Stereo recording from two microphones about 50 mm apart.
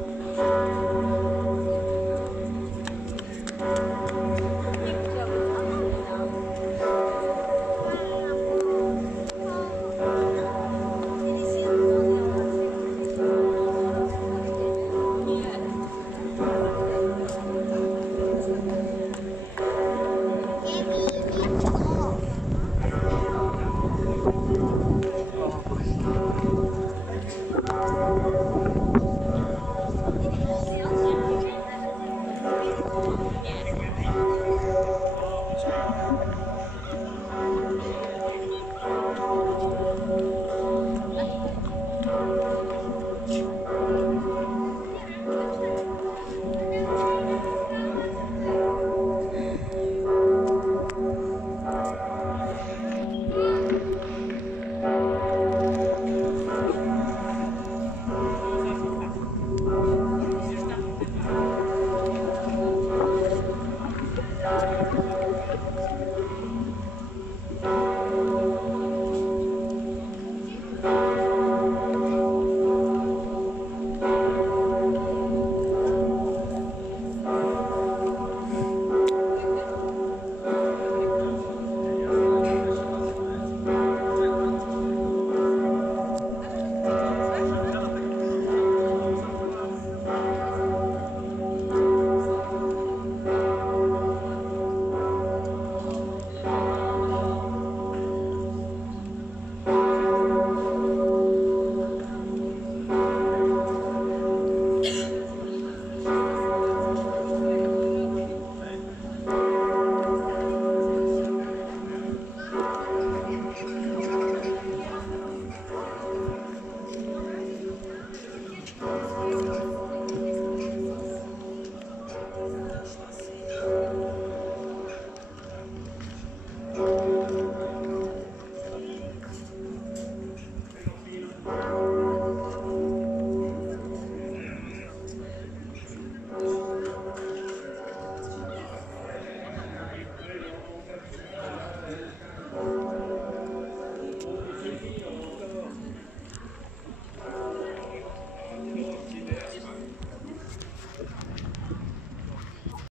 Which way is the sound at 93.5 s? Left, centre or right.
Centre.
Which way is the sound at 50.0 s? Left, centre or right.
Centre.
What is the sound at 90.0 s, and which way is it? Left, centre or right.
Church bell, centre.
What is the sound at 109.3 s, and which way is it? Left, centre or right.
Church bell, centre.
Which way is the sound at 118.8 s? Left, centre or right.
Centre.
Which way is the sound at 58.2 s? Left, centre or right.
Centre.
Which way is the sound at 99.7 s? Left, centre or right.
Right.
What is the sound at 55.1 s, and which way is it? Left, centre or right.
Church bell, centre.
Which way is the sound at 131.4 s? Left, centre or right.
Centre.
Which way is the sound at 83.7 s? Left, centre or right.
Centre.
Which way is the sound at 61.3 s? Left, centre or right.
Centre.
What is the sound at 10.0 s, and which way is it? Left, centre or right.
Music, centre.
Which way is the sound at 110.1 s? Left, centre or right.
Centre.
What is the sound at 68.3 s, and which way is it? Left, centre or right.
Music, centre.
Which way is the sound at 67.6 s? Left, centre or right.
Centre.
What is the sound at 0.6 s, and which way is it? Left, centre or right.
Church bell, centre.